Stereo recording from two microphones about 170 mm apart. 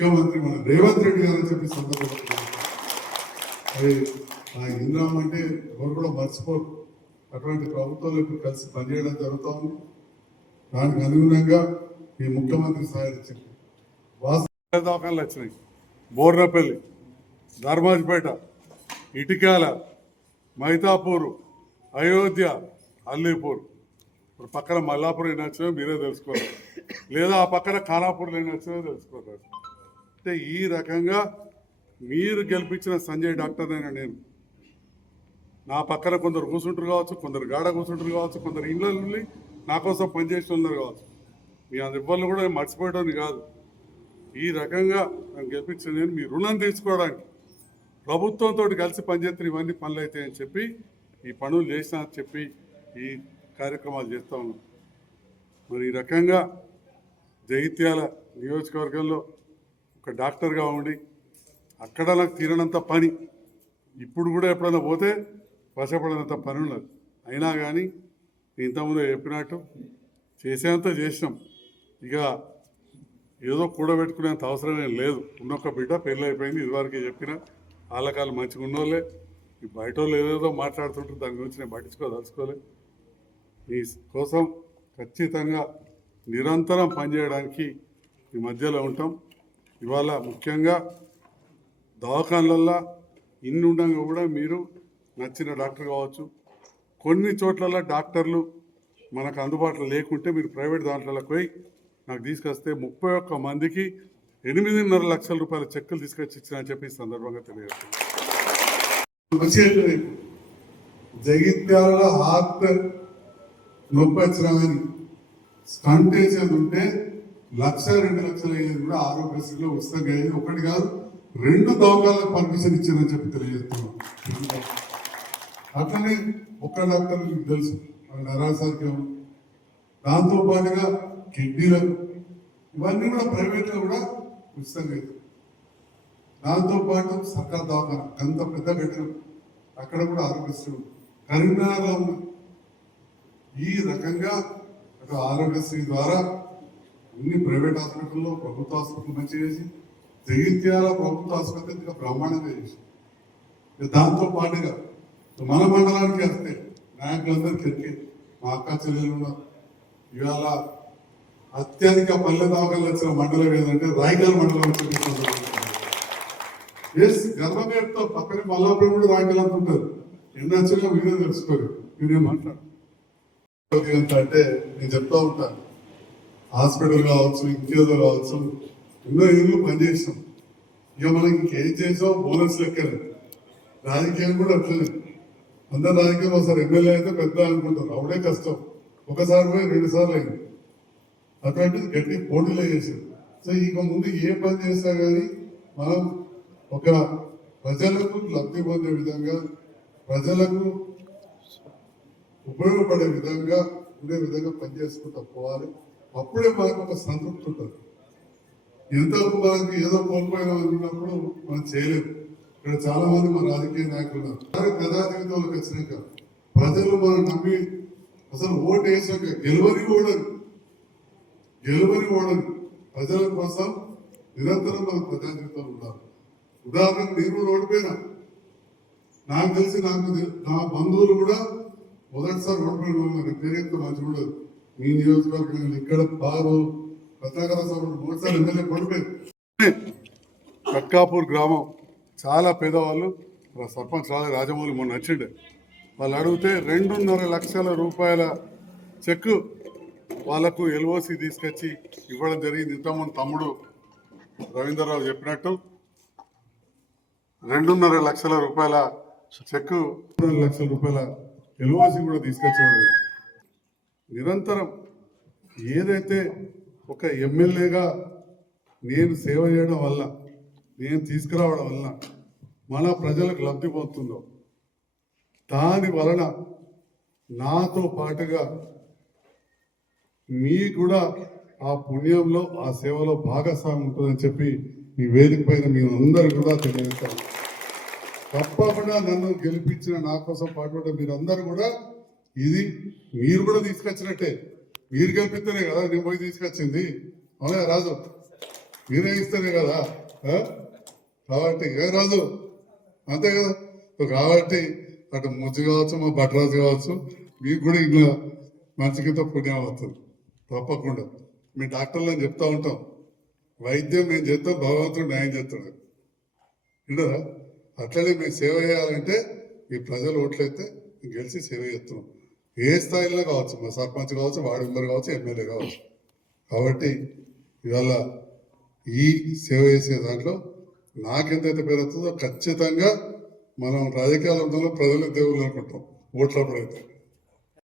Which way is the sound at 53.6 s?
10° left (ahead or behind).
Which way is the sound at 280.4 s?
15° left (ahead or behind).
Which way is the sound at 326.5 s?
60° left (ahead or behind).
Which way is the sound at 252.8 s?
20° left (ahead or behind).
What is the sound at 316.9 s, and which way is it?
A man's voice, 60° left (ahead or behind).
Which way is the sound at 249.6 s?
75° left (ahead or behind).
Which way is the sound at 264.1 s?
10° left (ahead or behind).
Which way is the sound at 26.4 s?
10° right (ahead or behind).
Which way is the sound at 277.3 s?
15° left (ahead or behind).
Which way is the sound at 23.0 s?
10° left (ahead or behind).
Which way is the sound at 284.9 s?
60° left (ahead or behind).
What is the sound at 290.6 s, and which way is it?
A man's voice, 60° left (ahead or behind).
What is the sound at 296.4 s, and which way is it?
A man's voice, 60° left (ahead or behind).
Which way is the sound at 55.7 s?
10° left (ahead or behind).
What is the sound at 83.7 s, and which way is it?
A man's voice, 15° left (ahead or behind).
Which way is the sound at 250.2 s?
10° left (ahead or behind).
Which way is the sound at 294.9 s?
65° left (ahead or behind).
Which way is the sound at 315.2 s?
60° left (ahead or behind).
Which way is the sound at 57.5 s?
10° left (ahead or behind).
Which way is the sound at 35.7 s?
10° left (ahead or behind).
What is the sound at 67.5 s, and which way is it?
A man's voice, 10° left (ahead or behind).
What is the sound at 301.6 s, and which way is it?
A man's voice, 65° left (ahead or behind).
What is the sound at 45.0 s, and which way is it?
A man's voice, 10° left (ahead or behind).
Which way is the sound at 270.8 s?
10° left (ahead or behind).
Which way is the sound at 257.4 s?
20° left (ahead or behind).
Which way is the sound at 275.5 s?
10° left (ahead or behind).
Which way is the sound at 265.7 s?
10° left (ahead or behind).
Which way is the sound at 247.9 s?
15° left (ahead or behind).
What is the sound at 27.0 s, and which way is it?
A man's voice, 10° left (ahead or behind).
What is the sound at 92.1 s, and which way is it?
A man's voice, 15° left (ahead or behind).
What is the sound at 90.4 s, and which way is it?
A man's voice, 10° left (ahead or behind).